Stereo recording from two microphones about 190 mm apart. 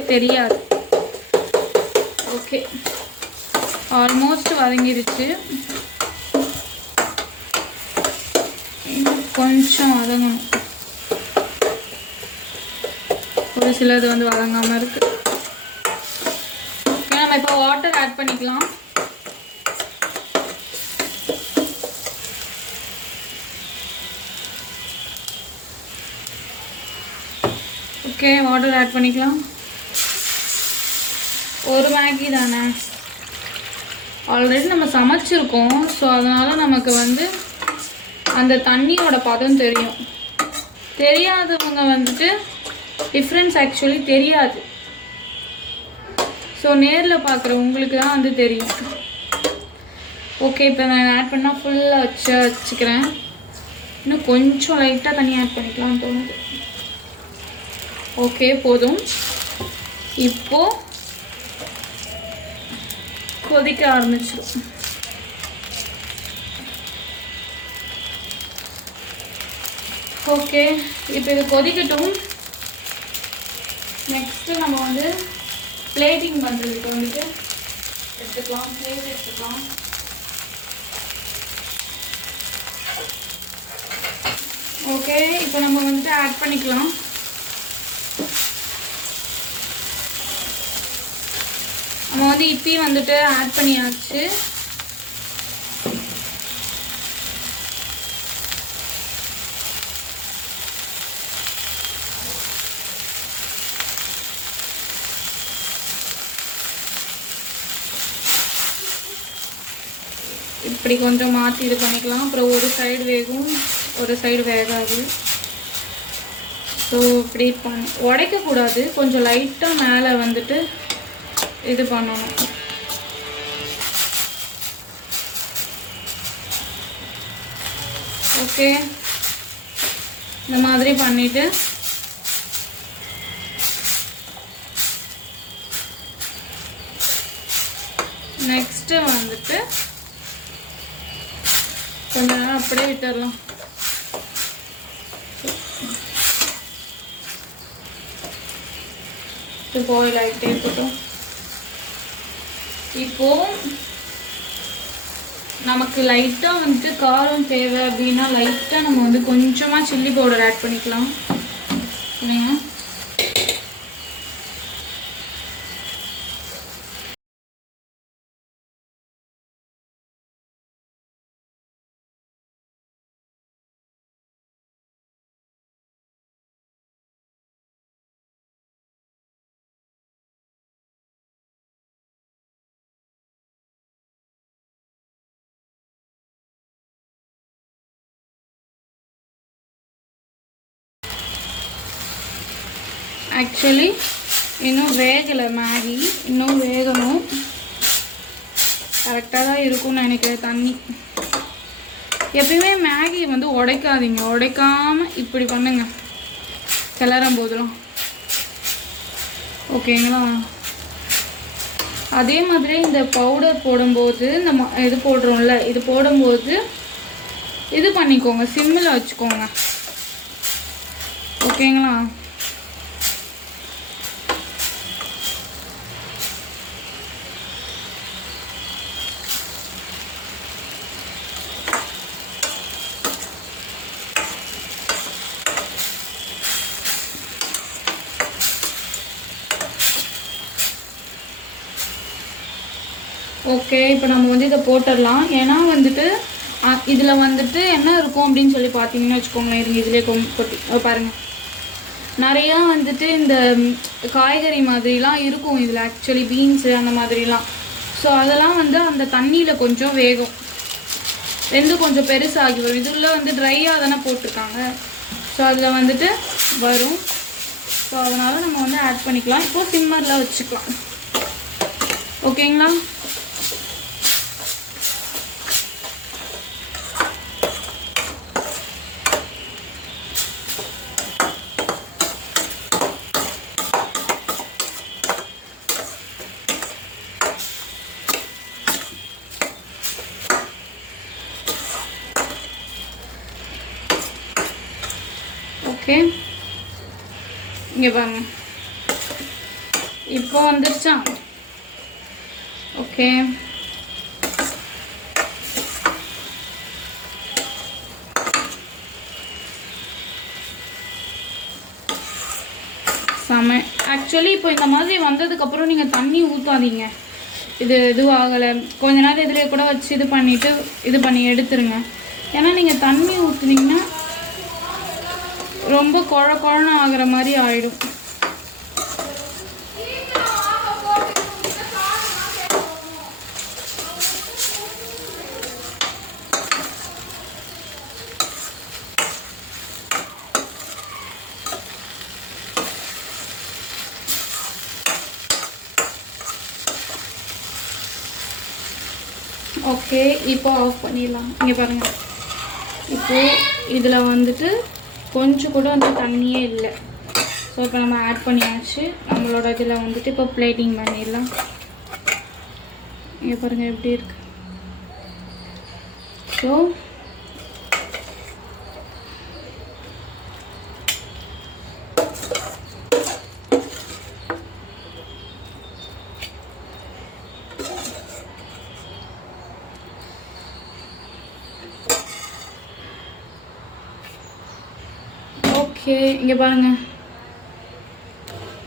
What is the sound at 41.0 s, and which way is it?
Speech, 50° left (ahead or behind).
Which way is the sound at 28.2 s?
60° left (ahead or behind).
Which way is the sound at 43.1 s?
50° left (ahead or behind).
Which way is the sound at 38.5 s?
45° left (ahead or behind).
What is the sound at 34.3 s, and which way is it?
Speech, 50° left (ahead or behind).